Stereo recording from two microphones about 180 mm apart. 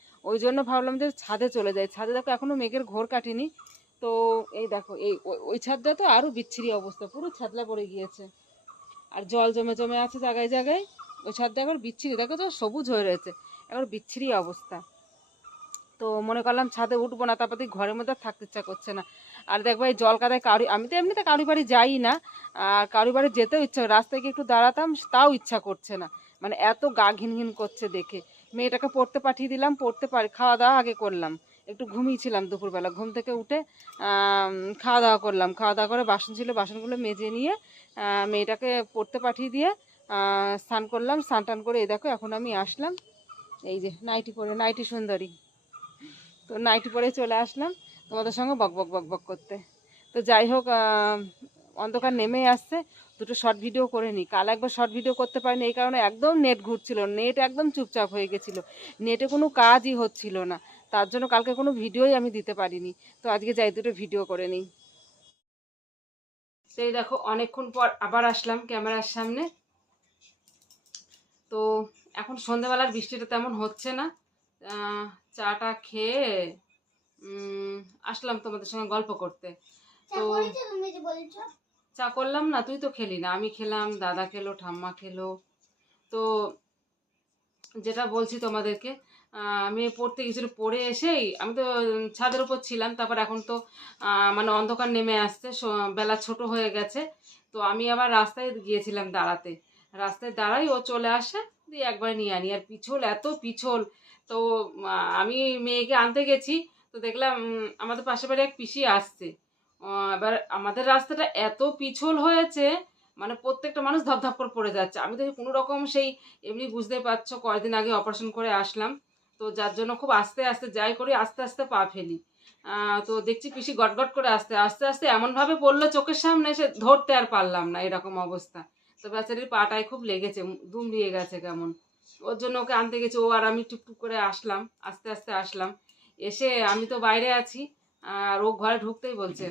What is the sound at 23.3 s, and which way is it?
Speech, 10° left (ahead or behind).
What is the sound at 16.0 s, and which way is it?
Speech, 10° left (ahead or behind).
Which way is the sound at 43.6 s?
35° left (ahead or behind).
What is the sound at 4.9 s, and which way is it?
Speech, 30° left (ahead or behind).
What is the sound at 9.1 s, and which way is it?
Speech, 40° left (ahead or behind).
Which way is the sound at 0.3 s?
10° left (ahead or behind).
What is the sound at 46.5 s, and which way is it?
Speech, 15° left (ahead or behind).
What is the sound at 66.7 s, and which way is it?
Speech, 10° left (ahead or behind).